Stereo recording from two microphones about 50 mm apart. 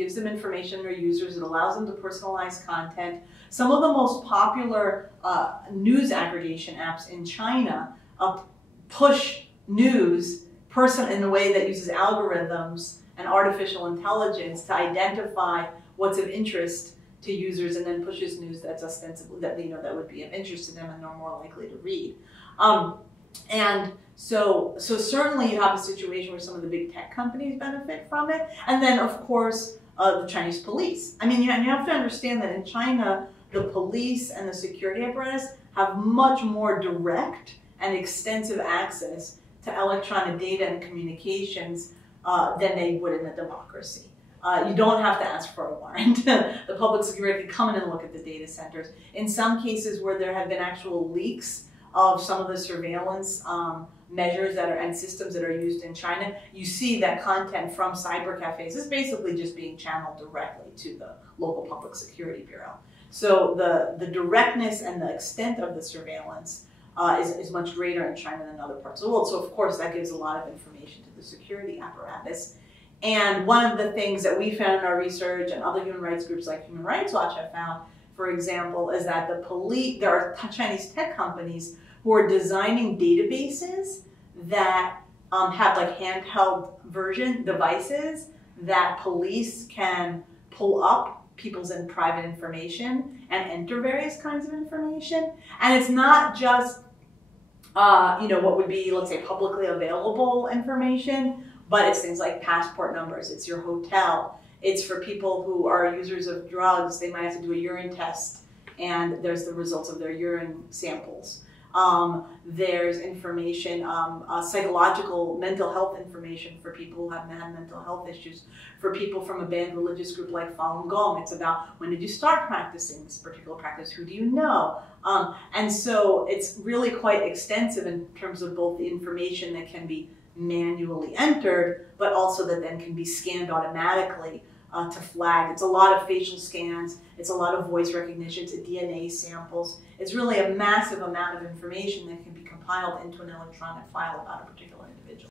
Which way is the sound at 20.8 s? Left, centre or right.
Centre.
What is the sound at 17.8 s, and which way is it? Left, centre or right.
Speech, centre.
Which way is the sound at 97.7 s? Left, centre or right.
Centre.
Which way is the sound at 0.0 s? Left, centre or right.
Centre.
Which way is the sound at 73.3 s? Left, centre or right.
Centre.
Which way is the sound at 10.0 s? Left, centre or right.
Centre.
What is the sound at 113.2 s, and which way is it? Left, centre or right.
Speech, centre.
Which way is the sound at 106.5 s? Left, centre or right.
Centre.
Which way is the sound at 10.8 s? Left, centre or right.
Centre.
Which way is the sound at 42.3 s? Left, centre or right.
Centre.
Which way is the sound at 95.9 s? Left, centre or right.
Centre.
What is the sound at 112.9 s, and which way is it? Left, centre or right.
A woman's voice, centre.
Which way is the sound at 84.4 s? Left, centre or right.
Centre.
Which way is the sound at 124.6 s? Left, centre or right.
Centre.